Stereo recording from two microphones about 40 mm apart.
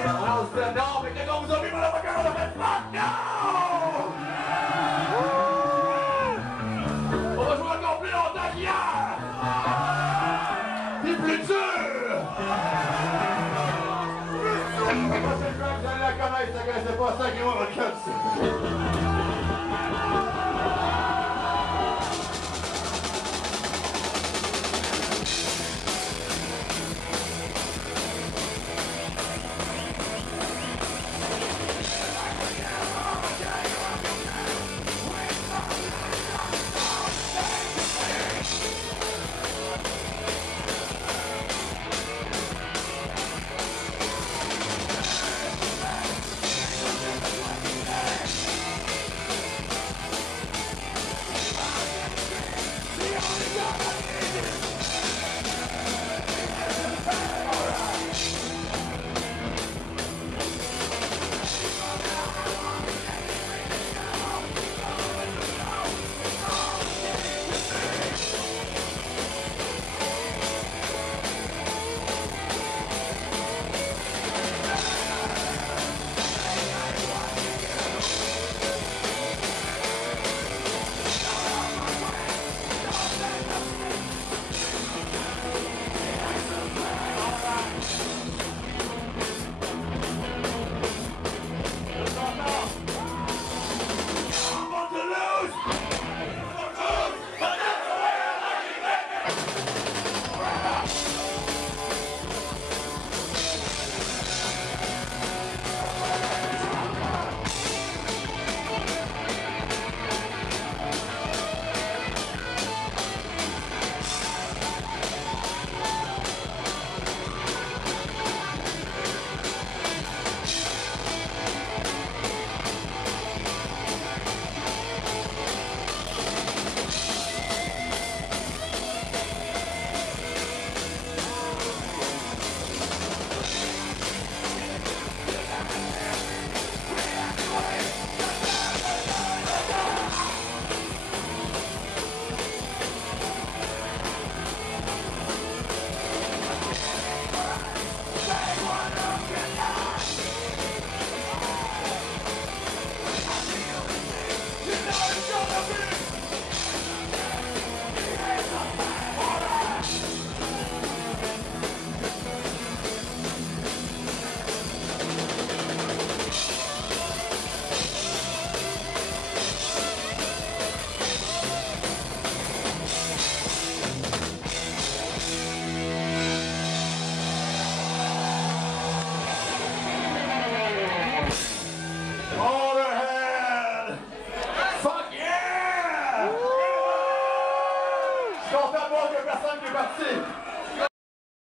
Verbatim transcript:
No, perché come sono prima la pagata per spacca! On va jouer encore plus longtemps qu'hier! Ni plus dur! Moi, c'est quoi que j'allais la connaître, ça connaissait pas ça qui m'a reculé ça! Content de voir qu'il y a personne qui est parti.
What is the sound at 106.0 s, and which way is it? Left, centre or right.
Music, centre.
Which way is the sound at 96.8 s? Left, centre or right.
Centre.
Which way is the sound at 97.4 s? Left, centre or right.
Centre.